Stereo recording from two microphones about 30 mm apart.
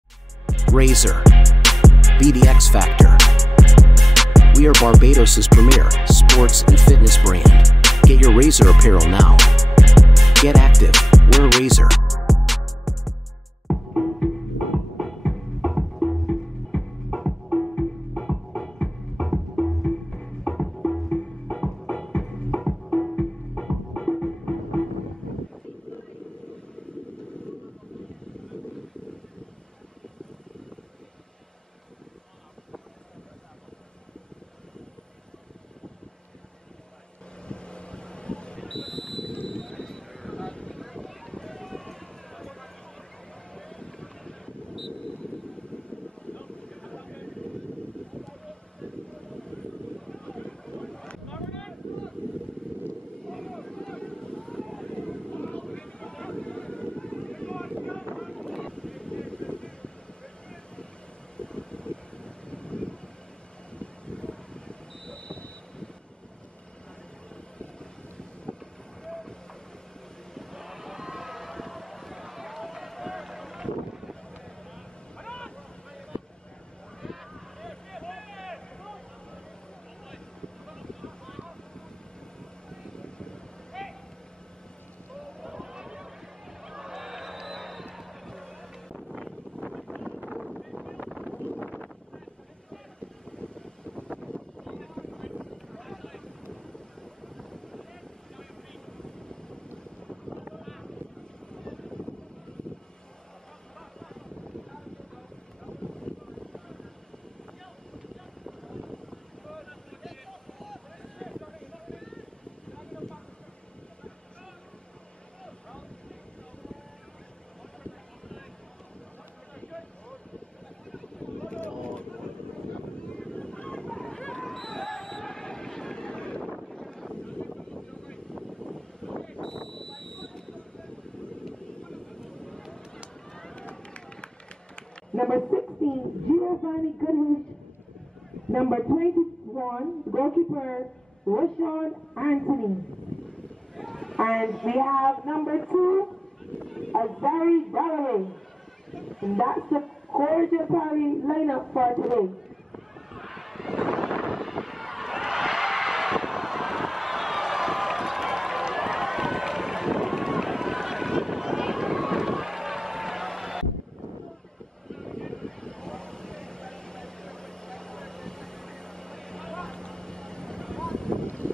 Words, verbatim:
Razor. Be the X Factor. We are Barbados's premier sports and fitness brand. Get your Razor apparel now. Get active. Wear Razor. Number sixteen, Giovanni Goodrich. Number twenty-one, goalkeeper, Rashawn Anthony. And we have number two, Azari Galloway. And that's the cordial party lineup for today.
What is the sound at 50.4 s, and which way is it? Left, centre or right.
Vehicle, left.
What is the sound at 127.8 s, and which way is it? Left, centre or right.
Vehicle, left.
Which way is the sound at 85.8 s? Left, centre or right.
Centre.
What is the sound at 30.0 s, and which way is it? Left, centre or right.
Mechanical fan, left.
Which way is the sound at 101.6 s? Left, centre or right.
Left.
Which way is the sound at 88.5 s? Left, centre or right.
Left.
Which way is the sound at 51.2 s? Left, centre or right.
Left.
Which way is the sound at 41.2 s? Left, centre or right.
Left.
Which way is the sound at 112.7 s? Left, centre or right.
Left.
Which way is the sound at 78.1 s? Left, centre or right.
Centre.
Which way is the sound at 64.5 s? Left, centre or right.
Left.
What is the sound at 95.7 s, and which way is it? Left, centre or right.
Boat, centre.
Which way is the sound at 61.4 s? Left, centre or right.
Left.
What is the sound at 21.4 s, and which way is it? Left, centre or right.
Music, left.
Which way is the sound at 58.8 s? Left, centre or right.
Left.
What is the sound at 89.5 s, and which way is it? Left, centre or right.
Vehicle, left.